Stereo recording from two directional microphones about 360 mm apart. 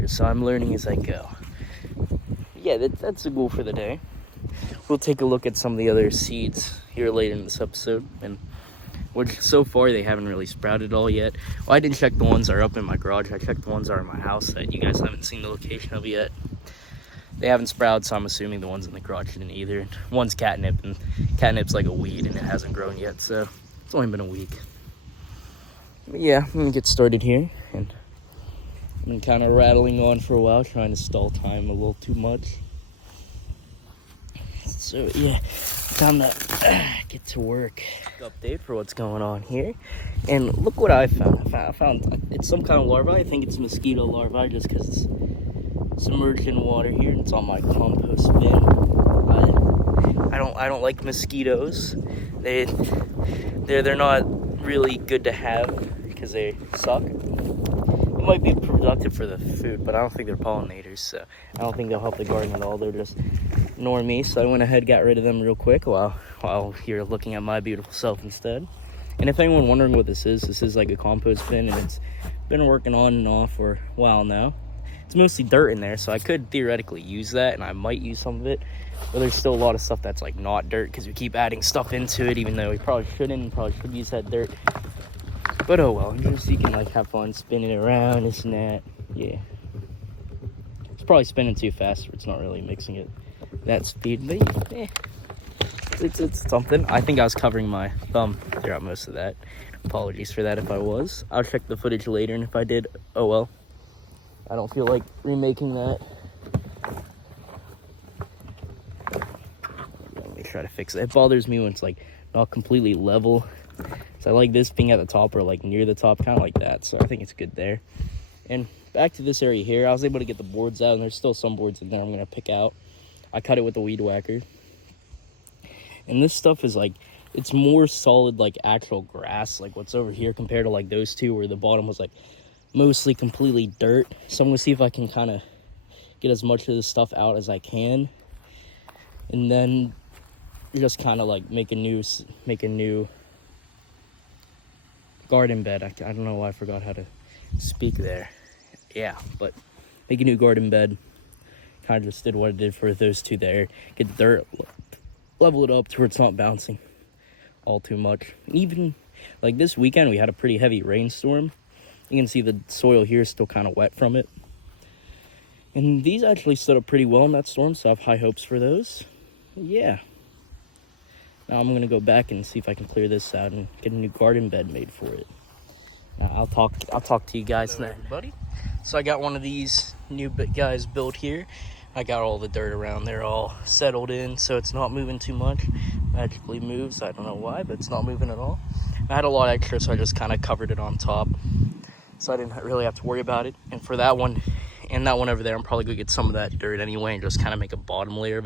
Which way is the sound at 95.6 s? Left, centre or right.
Right.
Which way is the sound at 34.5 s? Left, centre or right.
Centre.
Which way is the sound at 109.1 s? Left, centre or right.
Centre.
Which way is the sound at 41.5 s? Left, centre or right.
Left.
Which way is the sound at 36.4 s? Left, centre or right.
Centre.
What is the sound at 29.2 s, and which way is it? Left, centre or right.
Speech, centre.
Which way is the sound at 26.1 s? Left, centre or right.
Centre.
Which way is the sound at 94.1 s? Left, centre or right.
Centre.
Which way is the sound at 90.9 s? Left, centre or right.
Left.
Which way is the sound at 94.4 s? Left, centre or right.
Centre.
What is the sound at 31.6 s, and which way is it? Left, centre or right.
Speech, left.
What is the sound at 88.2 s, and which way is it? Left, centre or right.
Speech, centre.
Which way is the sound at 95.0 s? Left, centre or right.
Centre.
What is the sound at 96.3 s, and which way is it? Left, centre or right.
Speech, centre.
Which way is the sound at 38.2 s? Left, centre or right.
Centre.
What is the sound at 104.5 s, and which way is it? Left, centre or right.
Speech, centre.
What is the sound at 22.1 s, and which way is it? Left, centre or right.
Speech, centre.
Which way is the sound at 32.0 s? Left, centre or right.
Centre.